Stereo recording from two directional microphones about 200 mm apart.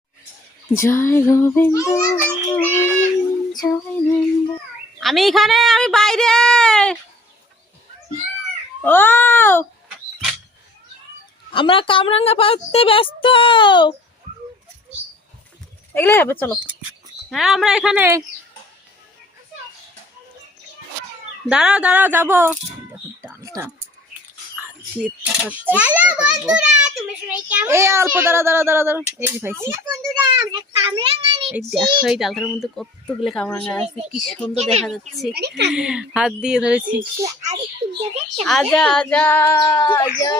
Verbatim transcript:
জয় গোবিন্দ জয় নন্দ। আমি এখানে, আমি বাইরে। ও আমরা কামরাঙ্গা পাতে ব্যস্ত। এগুলো হবে, চলো। হ্যাঁ আমরা এখানে। দাঁড়াও দাঁড়াও যাবো। ডালটা এই অল্প দাঁড়া দাঁড়া দাঁড়া দাঁড়া এই যে পাইছি। এই দেখো এই ডালটার মধ্যে কতগুলো কামরাঙ্গা আছে, কি সুন্দর দেখা যাচ্ছে। হাত দিয়ে ধরেছি। আজা আজা আজা।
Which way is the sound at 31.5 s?
5° right (ahead or behind).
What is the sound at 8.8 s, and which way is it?
A child's voice, 10° left (ahead or behind).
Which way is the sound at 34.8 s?
Centre (ahead or behind).